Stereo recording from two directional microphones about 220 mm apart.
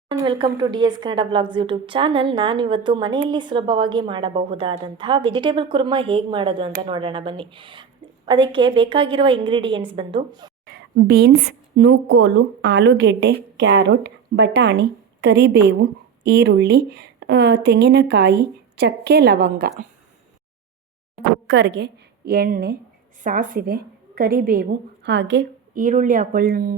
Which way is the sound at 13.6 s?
55° right (ahead or behind).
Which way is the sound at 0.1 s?
20° right (ahead or behind).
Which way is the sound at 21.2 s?
50° right (ahead or behind).